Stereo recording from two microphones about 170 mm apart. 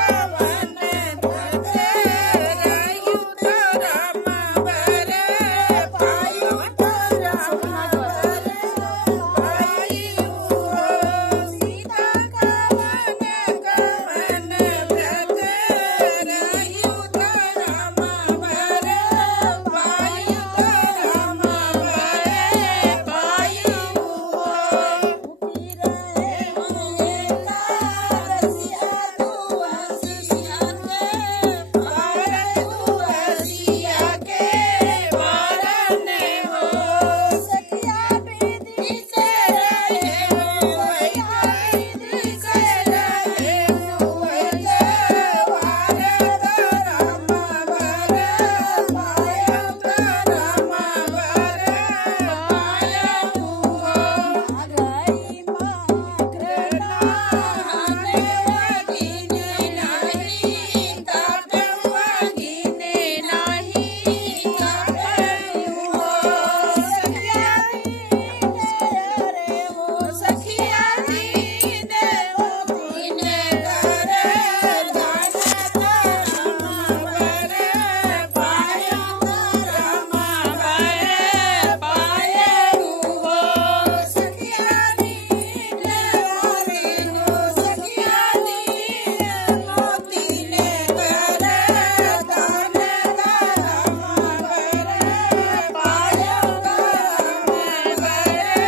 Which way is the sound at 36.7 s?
40° left (ahead or behind).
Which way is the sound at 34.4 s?
55° left (ahead or behind).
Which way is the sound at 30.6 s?
25° left (ahead or behind).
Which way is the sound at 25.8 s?
40° left (ahead or behind).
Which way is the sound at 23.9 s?
20° left (ahead or behind).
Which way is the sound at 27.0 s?
20° left (ahead or behind).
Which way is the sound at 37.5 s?
55° left (ahead or behind).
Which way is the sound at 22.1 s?
50° left (ahead or behind).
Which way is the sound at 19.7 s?
20° left (ahead or behind).